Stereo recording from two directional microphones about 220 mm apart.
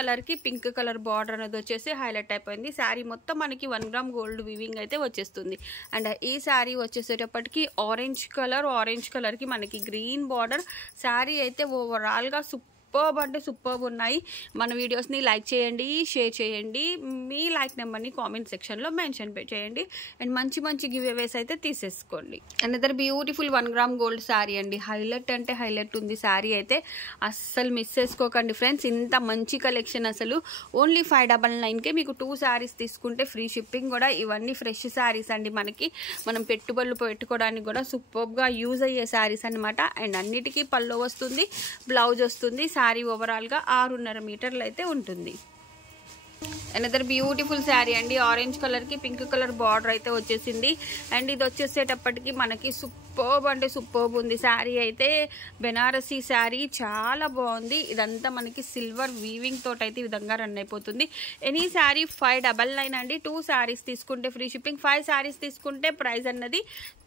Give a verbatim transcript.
Colour కి pink colour border అనేది వచ్చేసి హైలైట్ అయిపోయింది. శారీ మొత్తం మనకి వన్ గ్రామ్ గోల్డ్ వీవింగ్ అయితే వచ్చేస్తుంది. అండ్ ఈ శారీ వచ్చేసేటప్పటికి ఆరెంజ్ కలర్ ఆరెంజ్ కలర్ కి మనకి గ్రీన్ బార్డర్. శారీ అయితే ఓవరాల్ గా సూపర్బ్ అంటే సూపర్బ్ ఉన్నాయి. మన వీడియోస్ని లైక్ చేయండి, షేర్ చేయండి, మీ లైక్ నెంబర్ని కామెంట్ సెక్షన్లో మెన్షన్ చేయండి. అండ్ మంచి మంచి గివ్ అవేస్ అయితే తీసేసుకోండి. And other beautiful one gram gold sari అండి. హైలైట్ అంటే హైలైట్ ఉంది శారీ అయితే, అస్సలు మిస్ చేసుకోకండి ఫ్రెండ్స్. ఇంత మంచి కలెక్షన్ అసలు ఓన్లీ ఫైవ్ డబల్ నైన్కే మీకు టూ శారీస్ తీసుకుంటే ఫ్రీ షిప్పింగ్ కూడా. ఇవన్నీ ఫ్రెష్ శారీస్ అండి, మనకి మనం పెట్టుబడులు పెట్టుకోవడానికి కూడా సూపర్గా యూజ్ అయ్యే శారీస్ అనమాట. అండ్ అన్నిటికీ పళ్ళు వస్తుంది, బ్లౌజ్ వస్తుంది. శారీ ఓవరాల్గా ఆరున్నర మీటర్లు అయితే ఉంటుంది. అనదర్ బ్యూటిఫుల్ శారీ అండి. ఆరెంజ్ కలర్కి పింక్ కలర్ బార్డర్ అయితే వచ్చేసింది. అండ్ ఇది వచ్చేసేటప్పటికి మనకి సూపర్బ్ అంటే సూపర్బ్ ఉంది శారీ అయితే. బెనారసీ శారీ చాలా బాగుంది. ఇదంతా మనకి సిల్వర్ వీవింగ్ తోటి అయితే ఈ విధంగా రన్ అయిపోతుంది. Any sari five double nine అండి. టూ శారీస్ తీసుకుంటే ఫ్రీ షిప్పింగ్, ఫైవ్ శారీస్ తీసుకుంటే ప్రైస్ అన్నది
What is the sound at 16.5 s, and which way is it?
Speech, 10° left (ahead or behind).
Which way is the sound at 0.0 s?
10° left (ahead or behind).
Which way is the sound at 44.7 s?
10° left (ahead or behind).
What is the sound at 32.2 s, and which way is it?
Speech, 10° left (ahead or behind).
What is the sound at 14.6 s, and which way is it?
Speech, 5° right (ahead or behind).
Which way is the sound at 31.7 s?
Centre (ahead or behind).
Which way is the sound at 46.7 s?
5° left (ahead or behind).